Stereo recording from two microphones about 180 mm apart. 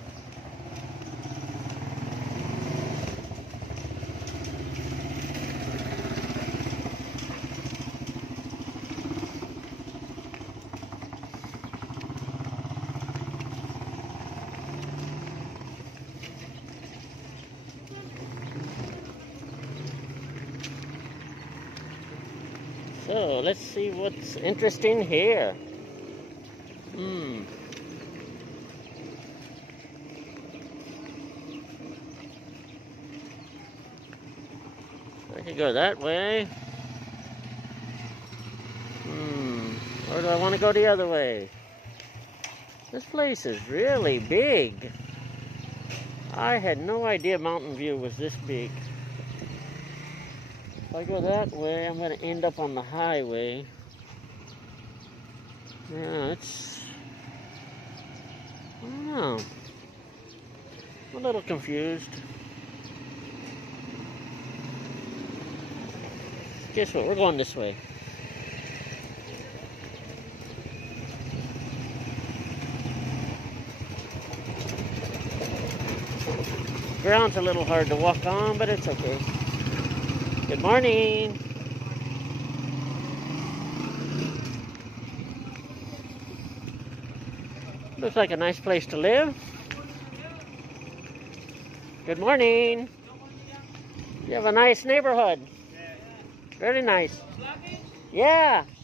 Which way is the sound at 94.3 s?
20° left (ahead or behind).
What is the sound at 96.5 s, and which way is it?
Speech, 10° left (ahead or behind).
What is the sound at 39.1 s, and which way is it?
Vehicle, 15° left (ahead or behind).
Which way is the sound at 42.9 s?
20° left (ahead or behind).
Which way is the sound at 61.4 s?
10° left (ahead or behind).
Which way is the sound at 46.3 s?
15° left (ahead or behind).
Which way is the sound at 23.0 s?
30° left (ahead or behind).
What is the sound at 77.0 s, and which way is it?
Speech, 10° left (ahead or behind).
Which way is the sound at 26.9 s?
25° left (ahead or behind).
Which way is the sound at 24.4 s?
25° left (ahead or behind).